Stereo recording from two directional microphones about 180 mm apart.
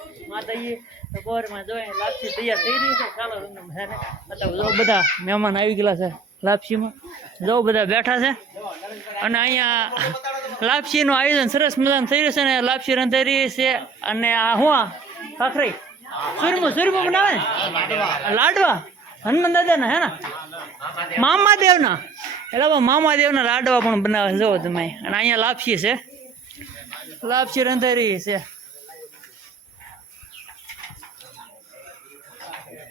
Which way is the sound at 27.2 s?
20° right (ahead or behind).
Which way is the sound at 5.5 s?
25° right (ahead or behind).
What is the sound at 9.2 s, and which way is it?
A man's voice, 10° right (ahead or behind).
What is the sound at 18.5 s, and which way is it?
A woman's voice, 10° left (ahead or behind).